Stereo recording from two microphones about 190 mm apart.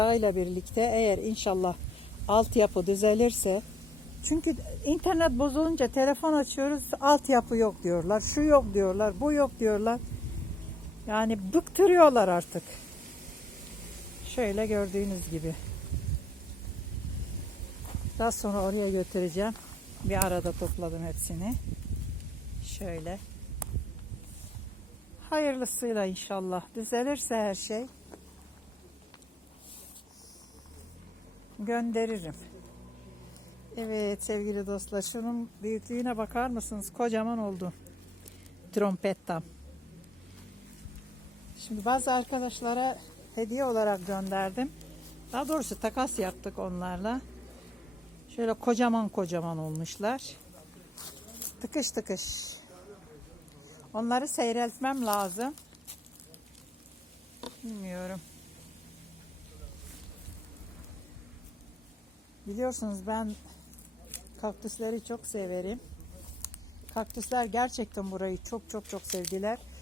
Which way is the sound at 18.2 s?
15° left (ahead or behind).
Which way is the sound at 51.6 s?
15° left (ahead or behind).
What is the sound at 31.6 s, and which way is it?
A woman's voice, 10° left (ahead or behind).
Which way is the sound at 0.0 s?
25° left (ahead or behind).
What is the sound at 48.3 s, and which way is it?
Speech, centre (ahead or behind).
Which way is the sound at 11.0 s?
10° left (ahead or behind).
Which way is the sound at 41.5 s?
25° left (ahead or behind).